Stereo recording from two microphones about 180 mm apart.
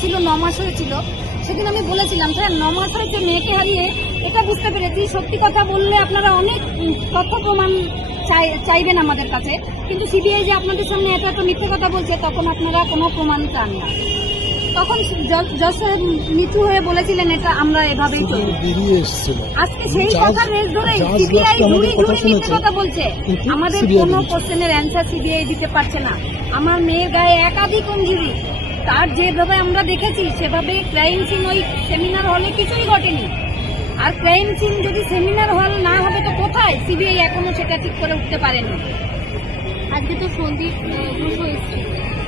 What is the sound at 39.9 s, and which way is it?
Speech, 90° right.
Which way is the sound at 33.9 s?
30° right (ahead or behind).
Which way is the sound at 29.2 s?
35° right (ahead or behind).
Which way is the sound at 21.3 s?
10° right (ahead or behind).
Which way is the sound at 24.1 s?
5° right (ahead or behind).